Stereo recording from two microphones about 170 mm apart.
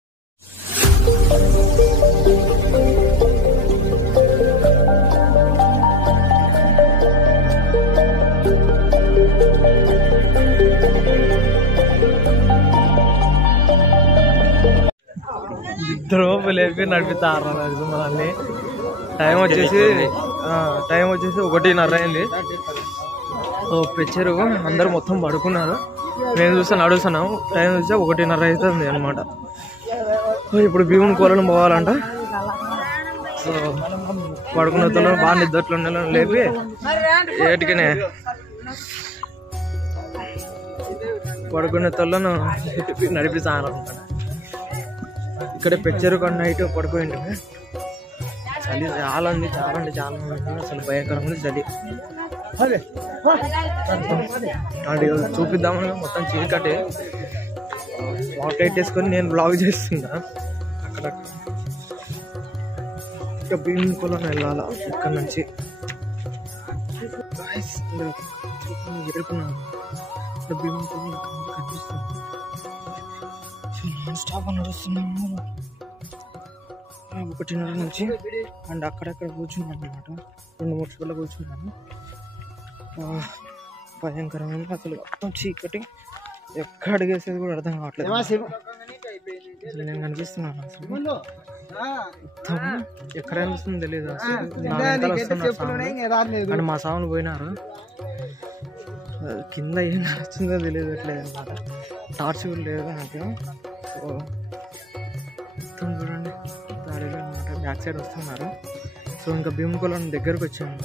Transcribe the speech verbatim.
ఇద్దరు లేపి నడిపిస్తారు అన్నారు మనల్ని. టైం వచ్చేసి టైం వచ్చేసి ఒకటిన్నర అయింది. పెచ్చారు అందరూ మొత్తం పడుకున్నారు. మేము చూస్తే నడుస్తున్నాము. టైం వచ్చి ఒకటిన్నర అవుతుంది అనమాట. ఇప్పుడు భీముని కోలను పోవాలంట. సో పడుకున్న బాగా నిద్రట్లు ఉండాలని లేపి ఏటికనే పడుకునే తోళ్ళను నడిపిస్తాను అనమాట. ఇక్కడ పెచ్చరు కొన్ని నైట్ పడుకోండి. చలి చాలా ఉంది, చాలా అంటే చాలా ఉంది. అసలు భయంకరంగా ఉంది చలి. చూపిద్దామని మొత్తం చీకటి వాటర్ లైట్ వేసుకొని నేను బ్లాగ్ చేస్తున్నా. అక్కడ ఇక భీముని కోలను వెళ్ళాలా ఇక్కడ నుంచి. ఎదుర్కొన్నాను భీముని కోలం కనిపిస్తుంది. నాన్ స్టాప్ నడుస్తున్నాము ఒకటిన్నర నుంచి. అండ్ అక్కడక్కడ కూర్చున్నాను అనమాట. రెండు మూడు చోట్ల కూర్చున్నాను. భయంకరమైన అసలు మొత్తం చీకటి. ఎక్కడ అడిగేసేది కూడా అర్థం కావట్లేదు. అసలు నేను కనిపిస్తున్నాను. అసలు మొత్తం ఎక్కడ అనిపిస్తుందో తెలియదు. అండ్ మా సాములు పోయినారు. కింద ఏం నడుస్తుందో తెలియదు ఎట్లేదు అనమాట. టార్చ్ కూడా లేదు నాకు. సో మొత్తం చూడండి అడవి అనమాట. బ్యాక్ సైడ్ వస్తున్నారు. సో ఇంకా భీముని కోలం దగ్గరకు వచ్చాము.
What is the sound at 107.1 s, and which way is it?
Music, centre (ahead or behind).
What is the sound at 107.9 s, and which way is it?
Speech, centre (ahead or behind).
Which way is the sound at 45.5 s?
25° right (ahead or behind).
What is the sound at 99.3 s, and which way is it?
Speech, 20° right (ahead or behind).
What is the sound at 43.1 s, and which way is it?
A man's voice, 10° right (ahead or behind).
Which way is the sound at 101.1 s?
Centre (ahead or behind).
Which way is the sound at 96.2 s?
40° left (ahead or behind).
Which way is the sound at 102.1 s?
20° right (ahead or behind).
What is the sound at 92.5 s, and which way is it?
Speech, 15° right (ahead or behind).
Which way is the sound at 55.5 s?
15° right (ahead or behind).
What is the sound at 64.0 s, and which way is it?
A man's voice, centre (ahead or behind).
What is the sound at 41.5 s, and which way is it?
A man's voice, 15° right (ahead or behind).